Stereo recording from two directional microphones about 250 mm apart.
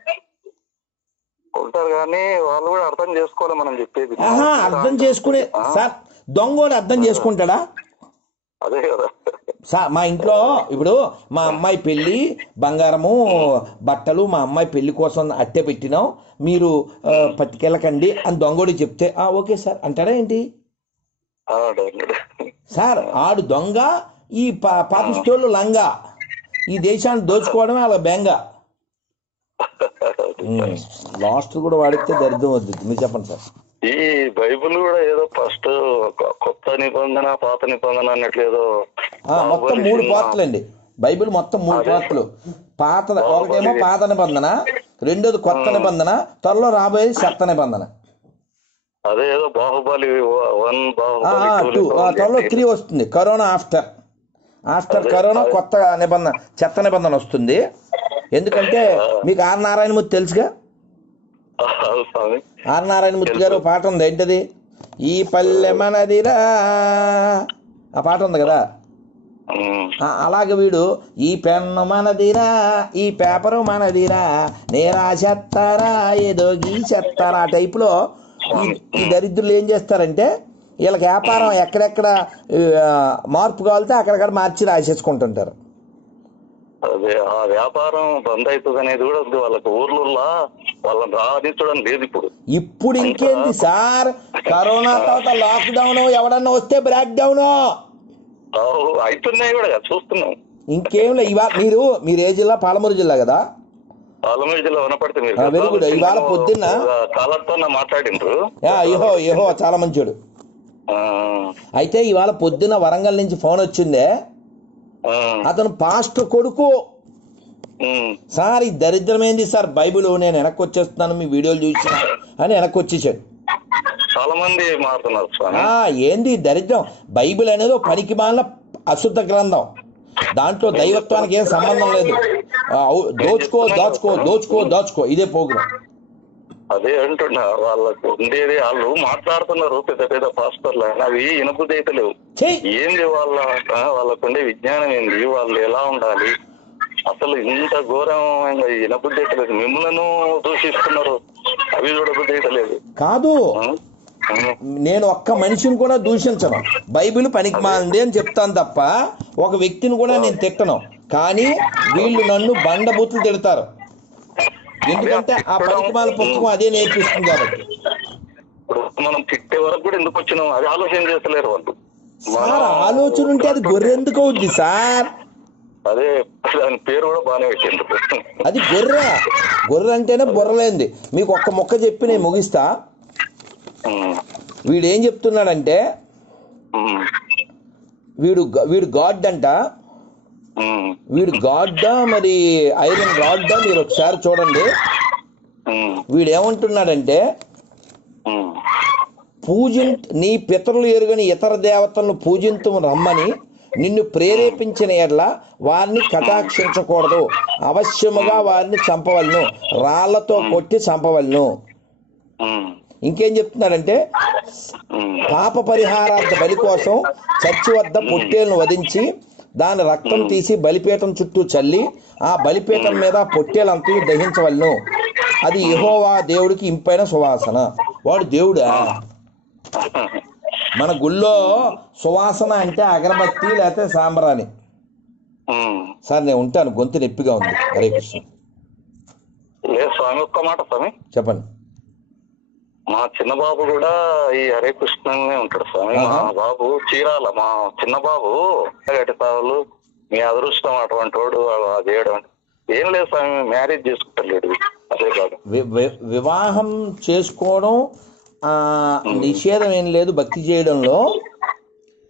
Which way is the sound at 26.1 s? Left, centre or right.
Left.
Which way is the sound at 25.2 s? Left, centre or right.
Centre.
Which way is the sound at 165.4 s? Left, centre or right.
Left.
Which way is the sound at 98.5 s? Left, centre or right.
Left.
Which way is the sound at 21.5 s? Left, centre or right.
Left.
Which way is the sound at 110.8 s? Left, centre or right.
Left.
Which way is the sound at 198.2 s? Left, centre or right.
Left.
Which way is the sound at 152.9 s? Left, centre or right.
Centre.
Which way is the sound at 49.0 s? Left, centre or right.
Left.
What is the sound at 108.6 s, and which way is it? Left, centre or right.
Speech, centre.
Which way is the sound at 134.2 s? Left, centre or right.
Left.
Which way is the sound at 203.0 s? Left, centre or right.
Left.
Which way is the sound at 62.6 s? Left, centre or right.
Centre.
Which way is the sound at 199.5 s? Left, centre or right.
Centre.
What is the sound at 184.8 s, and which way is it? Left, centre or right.
A man's voice, centre.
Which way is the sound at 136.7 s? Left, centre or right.
Left.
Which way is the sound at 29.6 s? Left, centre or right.
Left.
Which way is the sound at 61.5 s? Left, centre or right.
Left.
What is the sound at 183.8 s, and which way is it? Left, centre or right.
Speech, left.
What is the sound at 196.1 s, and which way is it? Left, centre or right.
Speech, centre.